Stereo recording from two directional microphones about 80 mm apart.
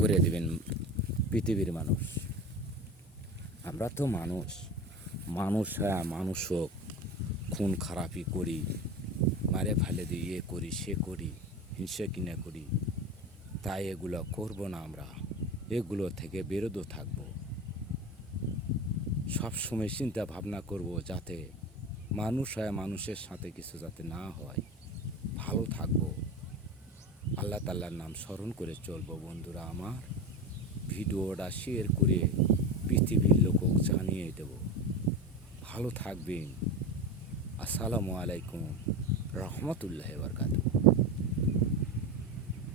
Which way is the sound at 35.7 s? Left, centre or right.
Centre.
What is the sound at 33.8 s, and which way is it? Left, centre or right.
Speech, centre.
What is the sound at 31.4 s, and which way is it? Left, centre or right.
Speech, centre.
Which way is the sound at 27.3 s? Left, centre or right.
Centre.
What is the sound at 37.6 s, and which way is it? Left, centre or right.
Speech, centre.